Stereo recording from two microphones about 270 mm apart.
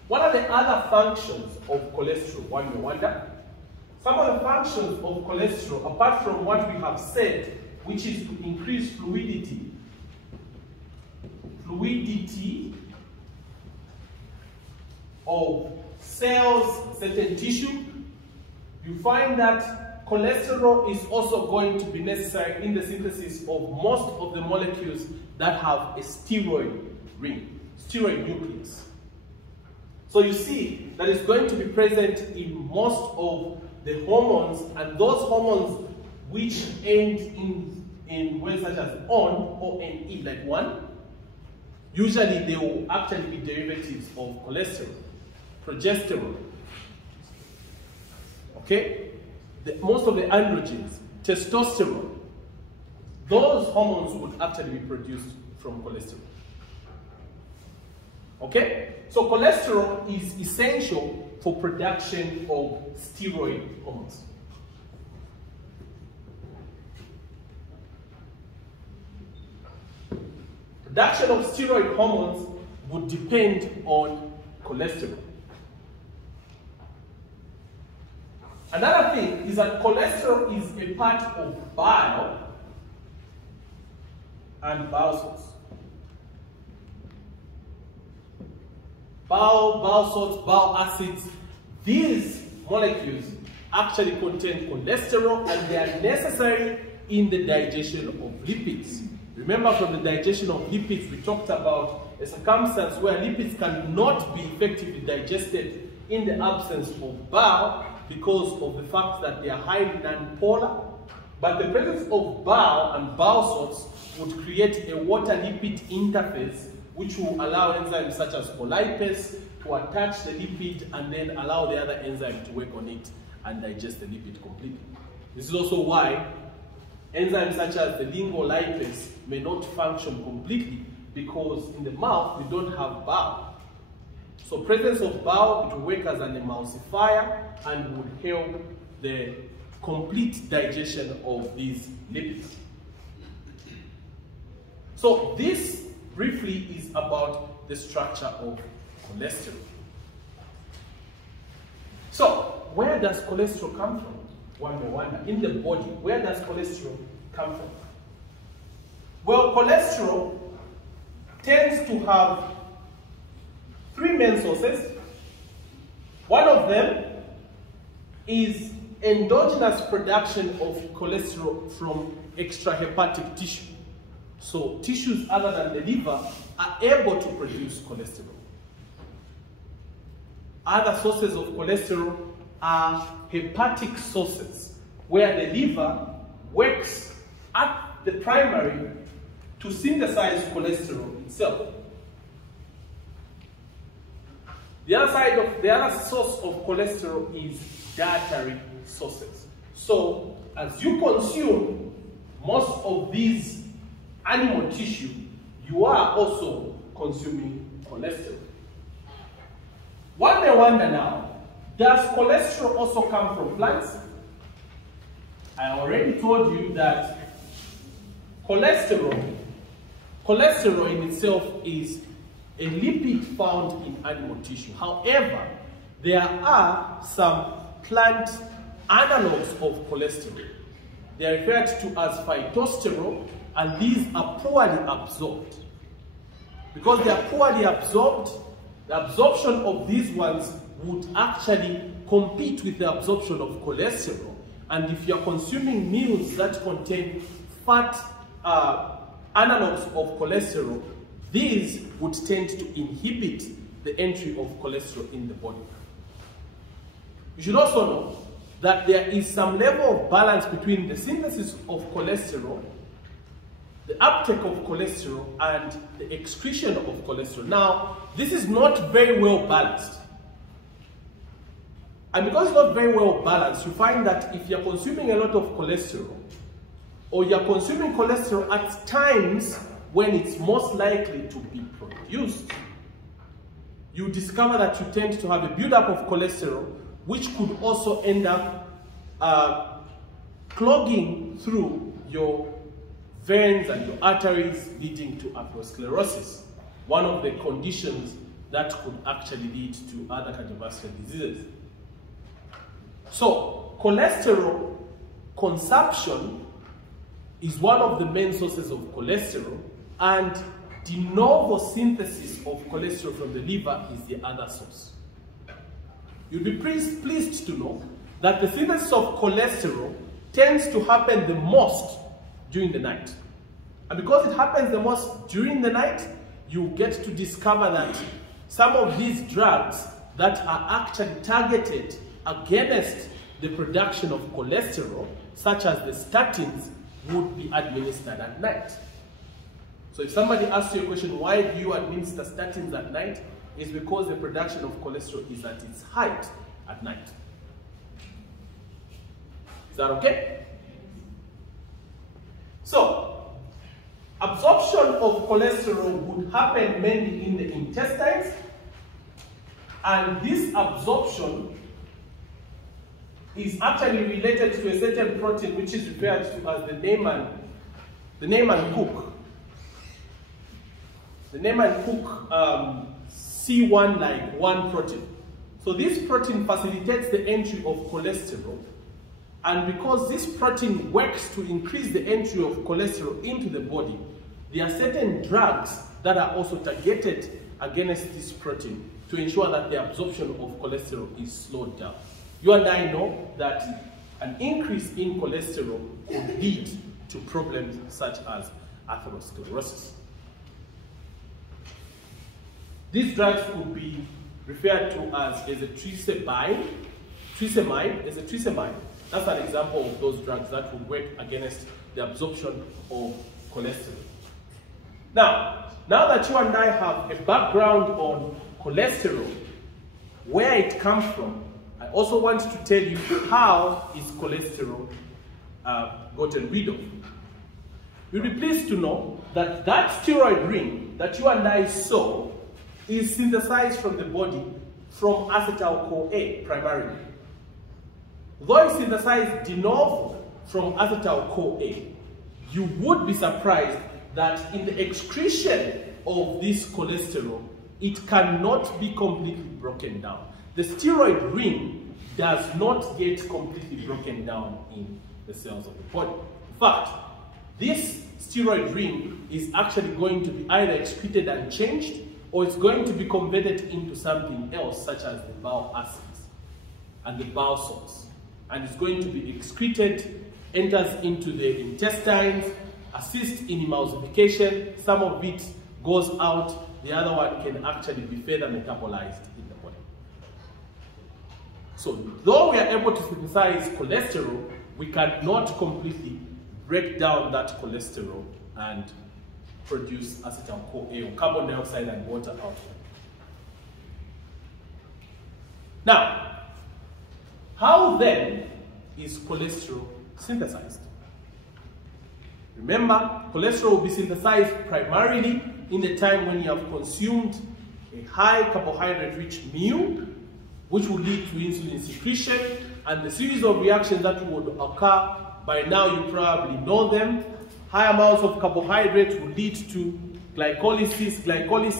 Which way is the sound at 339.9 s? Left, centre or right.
Centre.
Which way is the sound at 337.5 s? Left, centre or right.
Centre.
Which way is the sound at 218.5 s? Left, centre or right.
Centre.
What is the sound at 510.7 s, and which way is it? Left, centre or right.
A man's voice, centre.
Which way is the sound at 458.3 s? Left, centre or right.
Centre.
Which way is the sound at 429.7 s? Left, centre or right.
Centre.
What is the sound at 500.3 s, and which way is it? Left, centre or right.
A man's voice, centre.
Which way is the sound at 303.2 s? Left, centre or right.
Centre.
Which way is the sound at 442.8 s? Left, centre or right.
Centre.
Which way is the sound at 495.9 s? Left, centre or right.
Centre.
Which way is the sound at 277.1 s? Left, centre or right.
Centre.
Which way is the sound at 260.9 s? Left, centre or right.
Centre.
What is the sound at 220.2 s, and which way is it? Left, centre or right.
A man's voice, right.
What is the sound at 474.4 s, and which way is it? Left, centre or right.
A man's voice, centre.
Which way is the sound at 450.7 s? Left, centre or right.
Centre.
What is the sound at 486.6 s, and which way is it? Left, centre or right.
A man's voice, centre.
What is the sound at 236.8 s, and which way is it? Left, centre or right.
A man's voice, centre.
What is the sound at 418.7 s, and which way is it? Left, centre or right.
Speech, centre.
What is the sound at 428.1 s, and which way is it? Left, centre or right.
A man's voice, centre.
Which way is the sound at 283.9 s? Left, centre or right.
Centre.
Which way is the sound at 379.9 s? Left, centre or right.
Centre.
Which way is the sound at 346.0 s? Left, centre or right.
Centre.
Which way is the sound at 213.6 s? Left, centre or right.
Centre.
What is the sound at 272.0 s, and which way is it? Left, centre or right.
A man's voice, centre.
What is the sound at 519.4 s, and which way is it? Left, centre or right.
Music, centre.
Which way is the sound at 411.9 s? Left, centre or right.
Centre.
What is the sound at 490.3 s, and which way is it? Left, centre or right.
A man's voice, centre.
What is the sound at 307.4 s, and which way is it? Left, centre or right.
A man's voice, centre.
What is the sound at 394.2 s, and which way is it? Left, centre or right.
A man's voice, centre.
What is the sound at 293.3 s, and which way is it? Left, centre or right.
A man's voice, centre.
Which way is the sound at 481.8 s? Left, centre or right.
Centre.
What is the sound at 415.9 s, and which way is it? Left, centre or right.
A man's voice, centre.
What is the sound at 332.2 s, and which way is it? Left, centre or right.
A man's voice, centre.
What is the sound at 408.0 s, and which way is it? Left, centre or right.
A man's voice, centre.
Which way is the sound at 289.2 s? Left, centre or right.
Centre.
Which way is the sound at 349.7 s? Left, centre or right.
Centre.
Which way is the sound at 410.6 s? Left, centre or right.
Centre.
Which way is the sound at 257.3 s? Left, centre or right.
Centre.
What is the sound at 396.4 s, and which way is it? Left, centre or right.
A man's voice, centre.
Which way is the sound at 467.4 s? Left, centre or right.
Centre.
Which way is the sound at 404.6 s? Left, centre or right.
Centre.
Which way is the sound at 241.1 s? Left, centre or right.
Centre.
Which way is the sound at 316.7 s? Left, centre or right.
Centre.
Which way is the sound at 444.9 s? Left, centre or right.
Centre.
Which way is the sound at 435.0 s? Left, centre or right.
Centre.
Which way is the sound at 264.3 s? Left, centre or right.
Centre.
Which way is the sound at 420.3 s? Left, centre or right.
Centre.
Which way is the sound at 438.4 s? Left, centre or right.
Centre.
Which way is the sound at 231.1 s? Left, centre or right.
Centre.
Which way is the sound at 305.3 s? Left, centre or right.
Centre.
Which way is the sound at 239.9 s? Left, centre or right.
Centre.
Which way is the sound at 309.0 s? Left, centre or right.
Centre.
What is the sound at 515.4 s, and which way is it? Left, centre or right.
A man's voice, centre.